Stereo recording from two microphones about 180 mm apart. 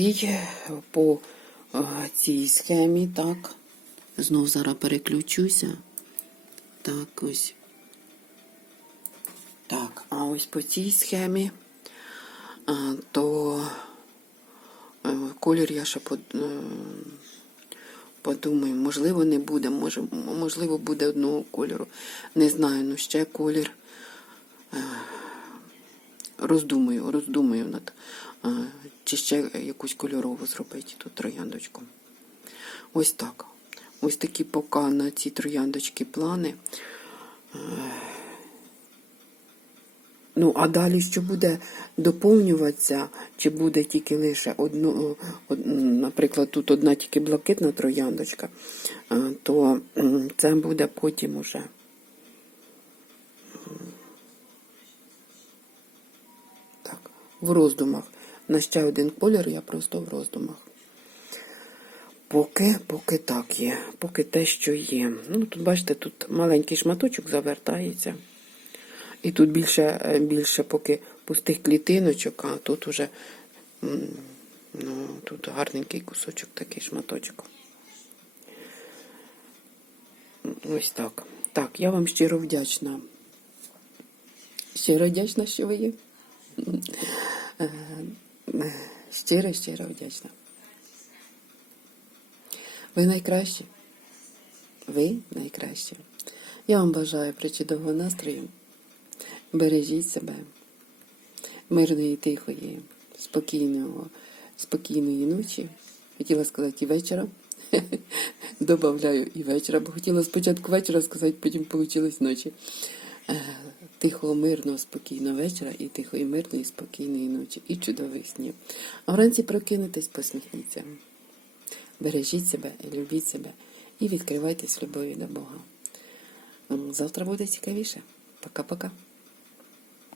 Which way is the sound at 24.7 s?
Centre (ahead or behind).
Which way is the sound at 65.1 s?
10° right (ahead or behind).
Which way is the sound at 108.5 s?
25° right (ahead or behind).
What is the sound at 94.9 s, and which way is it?
Speech, 25° right (ahead or behind).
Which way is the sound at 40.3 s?
10° right (ahead or behind).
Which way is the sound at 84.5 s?
25° right (ahead or behind).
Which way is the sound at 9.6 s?
30° right (ahead or behind).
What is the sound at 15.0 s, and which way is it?
Speech, 5° left (ahead or behind).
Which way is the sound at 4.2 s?
55° right (ahead or behind).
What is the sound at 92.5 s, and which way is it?
Speech, 25° right (ahead or behind).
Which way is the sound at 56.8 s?
20° right (ahead or behind).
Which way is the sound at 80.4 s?
10° right (ahead or behind).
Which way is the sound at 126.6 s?
30° right (ahead or behind).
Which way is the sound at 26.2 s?
5° left (ahead or behind).